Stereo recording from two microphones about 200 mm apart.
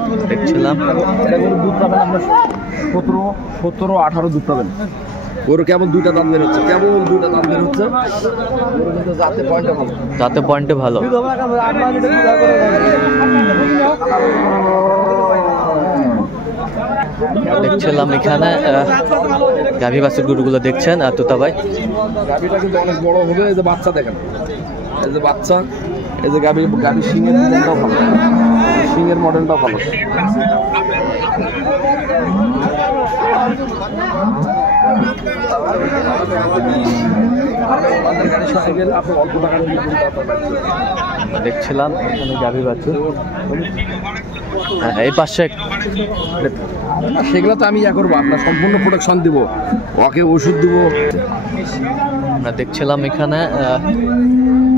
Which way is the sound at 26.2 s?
35° right (ahead or behind).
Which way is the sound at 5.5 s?
55° right (ahead or behind).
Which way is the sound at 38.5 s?
65° left (ahead or behind).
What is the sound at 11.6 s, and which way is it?
Speech, 65° left (ahead or behind).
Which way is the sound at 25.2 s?
55° right (ahead or behind).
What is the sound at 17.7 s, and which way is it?
A man's voice, centre (ahead or behind).